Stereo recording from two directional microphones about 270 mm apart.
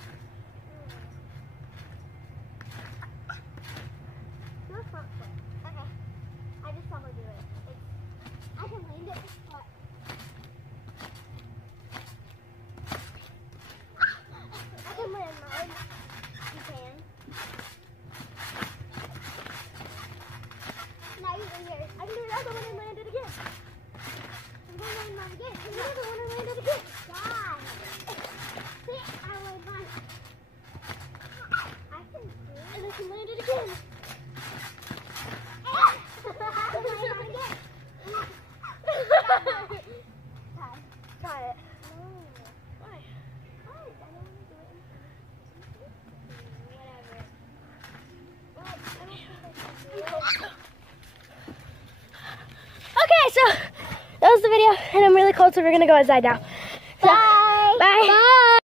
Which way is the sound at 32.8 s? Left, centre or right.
Centre.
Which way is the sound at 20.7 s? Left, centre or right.
Centre.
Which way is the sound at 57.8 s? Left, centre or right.
Centre.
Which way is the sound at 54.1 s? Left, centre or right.
Centre.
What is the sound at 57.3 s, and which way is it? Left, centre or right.
Child singing, centre.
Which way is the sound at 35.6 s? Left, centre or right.
Centre.